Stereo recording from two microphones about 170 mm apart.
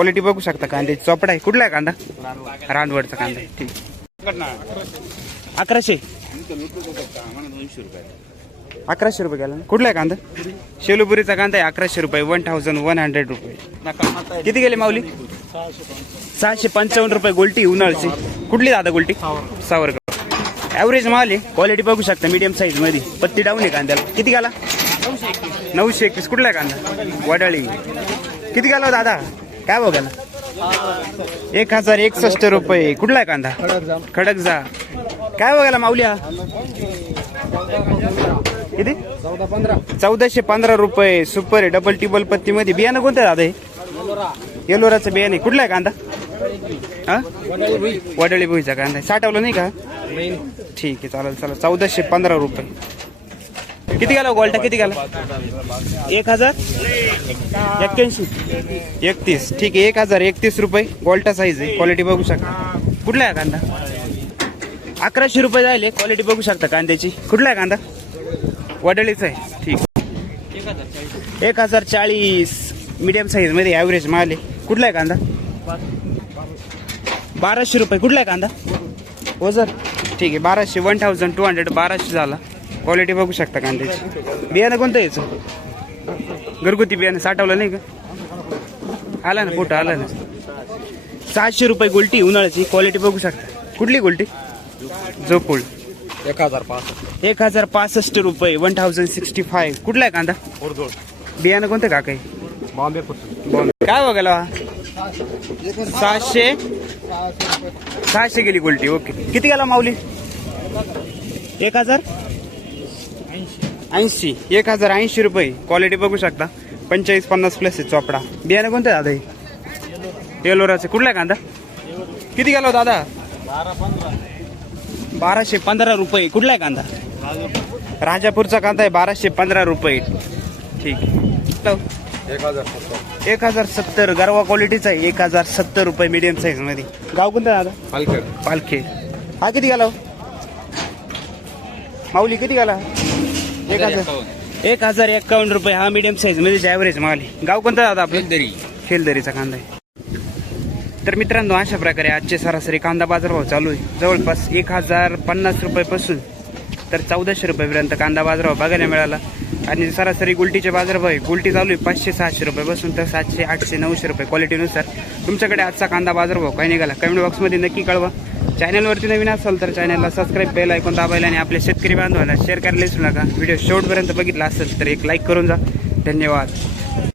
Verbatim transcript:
Quality बघू शकता कांद्याची. चोपडा आहे. कुठला आहे कांदा? रानवडचा कांदा आहे. ठीक. अकराशे अकराशे रुपये गेला. कुठला आहे कांदा? शेलूपुरीचा कांदा आहे. अकराशे रुपये. वन थाउजंड वन हंड्रेड रुपये. किती गेले माऊली? सहाशे पंचावन्न रुपये गोल्टी उन्हाळची. कुठली दादा गोल्टी? सावरगाव. ॲव्हरेज माल आहे. क्वालिटी बघू शकता मीडियम साईज मध्ये. पत्ती डाऊन आहे कांद्याला. किती गेला? नऊशे एकवीस. कुठला आहे कांदा? वडाळी. किती गेला दादा? काय भाव गेला? एक हजार एकसष्ट रुपये. कुठला आहे कांदा? खडक जा. काय भाव गेला माऊल्या? किती? चौदा पंधरा चौदाशे पंधरा रुपये. सुपर आहे. डबल टिबल पत्ती मध्ये. बियाणं कोणतं दादा हे? येलोराचं बियाणे. कुठला आहे कांदा? हा वडाळी भुईचा कांदा आहे. साठवलं नाही का? ठीक आहे चालेल चालेल. चौदाशे पंधरा रुपये. किती गेला गोल्टा? किती गेला? एक हजार एक्क्याऐंशी एकतीस. ठीक आहे. एक हजार एकतीस रुपये गोल्टा साईज आहे. क्वालिटी बघू शकता. कुठला आहे कांदा? अकराशे रुपये जायले. क्वालिटी बघू शकता कांद्याची. कुठला आहे कांदा? वडाळीचा आहे. ठीक. एक हजार चाळीस मीडियम साईज मध्ये ॲव्हरेज माल आहे. कुठला आहे कांदा? बाराशे रुपये. कुठला आहे कांदा? ओझर. ठीक आहे. बाराशे. One thousand two hundred. बाराशे झाला. क्वालिटी बघू शकता कांद्याची. बियाणं कोणतं यायचं? घरगुती बियाणं. साठवलं नाही का? आला ना फोटो आला ना. सहाशे रुपये गोल्टी उन्हाळ्याची. क्वालिटी बघू शकता. कुठली गोल्टी? जोपूळ. एक हजार पासष्ट एक हजार पासष्ट रुपये. One thousand sixty five. कुठला आहे कांदा? बियाणं कोणतं का? काही बॉम्बे. बॉम्बे. काय बघायला? सहाशे सहाशे गेली गोल्टी. ओके. किती गेला माऊली? एक हजार ऐंशी. एक हजार ऐंशी रुपये. क्वालिटी बघू शकता. पंचेचाळीस पन्नास प्लस आहे. चोपडा. बियाणं कोणतं दादा हे? येलोराचे. कुठला आहे कांदा? किती गेला दादा? बाराशे पंधरा रुपये. कुठला आहे कांदा? राजापूरचा कांदा आहे. बाराशे पंधरा रुपये. ठीक आहे. एक हजार सत्तर एक हजार सत्तर गरवा क्वालिटीचा आहे. एक हजार सत्तर रुपये मीडियम साईज मध्ये. गाव कोणतं दादा? पालखे. पालखे. हा किती गेला माऊली? किती गेला? एक हजार एक हजार एक्कावन्न रुपये. हा मीडियम साईज मध्ये ॲव्हरेज माल आहे. गाव कोणतं दादा आपलं? खेलदरी. खेलदरीचा कांदा आहे. तर मित्रांनो अशा प्रकारे आजचे सरासरी कांदा बाजारभाव चालू आहे. जवळपास एक हजार पन्नास रुपयापासून तर चौदाशे रुपयापर्यंत कांदा बाजारभाव बघायला मिळाला. आणि सरासरी गुलटीचे बाजारभाव आहे. गुलटी चालू आहे पाचशे सहाशे रुपयापासून तर सातशे आठशे नऊशे रुपये क्वालिटीनुसार. तुमच्याकडे आजचा कांदा बाजारभाव काय निघाला कमेंट बॉक्समध्ये नक्की कळवा. चॅनलवरती नवीन असाल तर चॅनलला सबस्क्राईब बेल आयकॉन दाबायला आणि आपल्या शेतकरी बांधवांना शेअर करायला विसरू नका. व्हिडिओ शेवटपर्यंत बघितला असेल तर एक लाईक करून जा. धन्यवाद.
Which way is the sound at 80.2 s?
5° left (ahead or behind).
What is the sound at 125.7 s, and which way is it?
A man's voice, 35° left (ahead or behind).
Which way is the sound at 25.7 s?
15° left (ahead or behind).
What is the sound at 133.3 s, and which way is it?
Speech, 10° left (ahead or behind).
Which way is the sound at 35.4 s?
15° left (ahead or behind).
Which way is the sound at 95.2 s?
5° left (ahead or behind).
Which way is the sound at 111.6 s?
45° left (ahead or behind).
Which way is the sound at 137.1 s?
35° left (ahead or behind).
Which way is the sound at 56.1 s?
40° left (ahead or behind).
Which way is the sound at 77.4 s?
35° left (ahead or behind).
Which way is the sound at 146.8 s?
10° left (ahead or behind).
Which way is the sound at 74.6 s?
20° left (ahead or behind).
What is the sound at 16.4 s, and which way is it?
Speech, 25° left (ahead or behind).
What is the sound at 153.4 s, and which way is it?
Speech, 15° left (ahead or behind).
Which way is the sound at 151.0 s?
5° left (ahead or behind).